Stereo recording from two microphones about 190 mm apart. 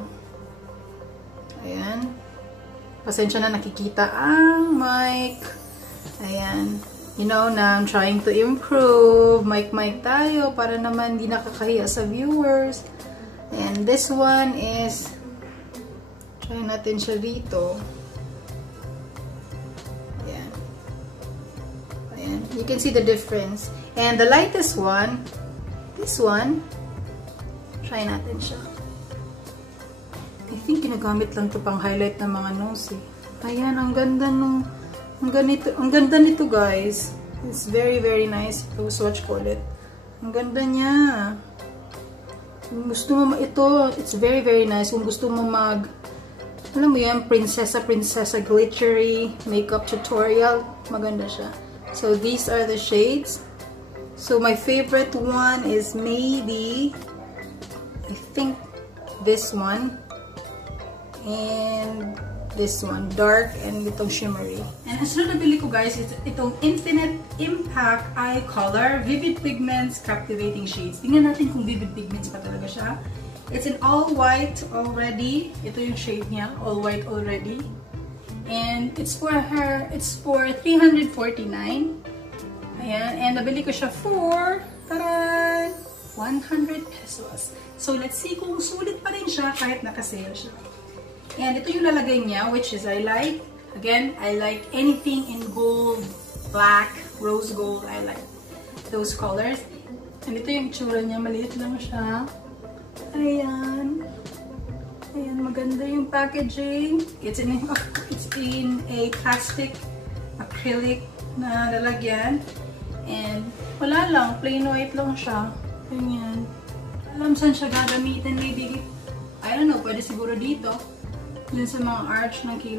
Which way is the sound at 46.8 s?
20° right (ahead or behind).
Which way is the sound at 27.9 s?
15° right (ahead or behind).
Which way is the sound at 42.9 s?
15° right (ahead or behind).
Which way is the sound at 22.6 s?
20° right (ahead or behind).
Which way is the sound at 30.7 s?
20° right (ahead or behind).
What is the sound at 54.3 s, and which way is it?
Speech, 20° right (ahead or behind).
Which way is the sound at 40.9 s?
15° right (ahead or behind).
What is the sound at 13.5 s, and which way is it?
Music, 15° right (ahead or behind).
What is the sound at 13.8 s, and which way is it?
Speech, 15° right (ahead or behind).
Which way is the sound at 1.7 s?
15° right (ahead or behind).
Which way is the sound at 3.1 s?
15° right (ahead or behind).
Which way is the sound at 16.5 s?
20° right (ahead or behind).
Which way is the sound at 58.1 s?
15° right (ahead or behind).